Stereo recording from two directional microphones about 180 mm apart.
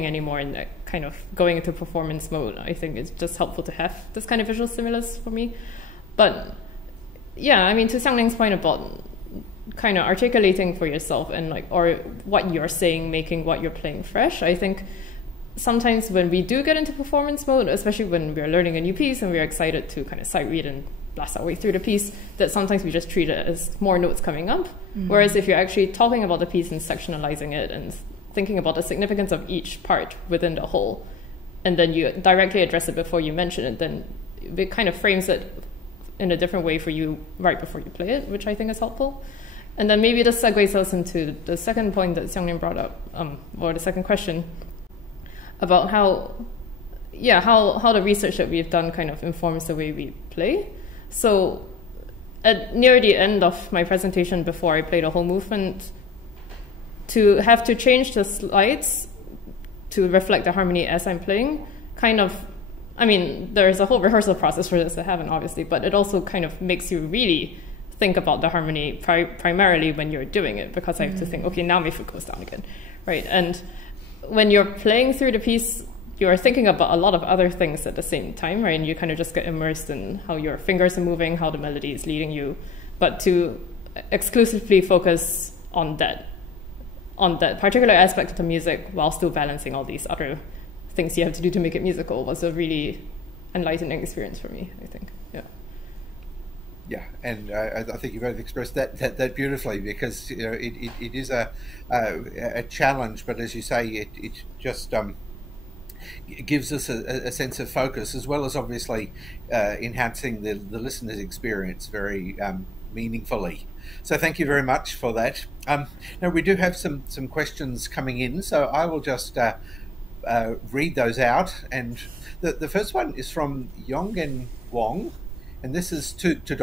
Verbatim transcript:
anymore and uh, kind of going into performance mode. I think it's just helpful to have this kind of visual stimulus for me. But yeah, I mean, to Xiangling's point about kind of articulating for yourself and like, or what you're saying, making what you're playing fresh, I think sometimes when we do get into performance mode, especially when we're learning a new piece and we're excited to kind of sight read and blast our way through the piece, that sometimes we just treat it as more notes coming up. Mm-hmm. Whereas if you're actually talking about the piece and sectionalizing it and thinking about the significance of each part within the whole, and then you directly address it before you mention it, then it kind of frames it in a different way for you right before you play it, which I think is helpful. And then maybe this segues us into the second point that Xiangling brought up, um, or the second question, about how, yeah, how, how the research that we've done kind of informs the way we play. So at near the end of my presentation, before I played a whole movement, to have to change the slides to reflect the harmony as I'm playing, kind of, I mean, there's a whole rehearsal process for this that I haven't, obviously, but it also kind of makes you really think about the harmony pri primarily when you're doing it, because I have mm. to think, okay, now my foot goes down again, right? And when you're playing through the piece, you're thinking about a lot of other things at the same time, right? And you kind of just get immersed in how your fingers are moving, how the melody is leading you. But to exclusively focus on that, on that particular aspect of the music while still balancing all these other things you have to do to make it musical was a really enlightening experience for me, I think. Yeah. Yeah, and uh, I think you both expressed that, that that beautifully, because you know it, it, it is a, a a challenge, but as you say, it it just um, gives us a, a sense of focus, as well as obviously uh, enhancing the the listener's experience very um, meaningfully. So thank you very much for that. Um, now we do have some some questions coming in, so I will just uh, uh, read those out. And the the first one is from Yonggen Wong. And this is to, to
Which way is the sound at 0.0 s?
45° left (ahead or behind).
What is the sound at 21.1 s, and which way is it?
A woman's voice, 45° left (ahead or behind).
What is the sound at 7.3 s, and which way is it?
Speech, 45° left (ahead or behind).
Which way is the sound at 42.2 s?
45° left (ahead or behind).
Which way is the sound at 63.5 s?
45° left (ahead or behind).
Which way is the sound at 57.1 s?
45° left (ahead or behind).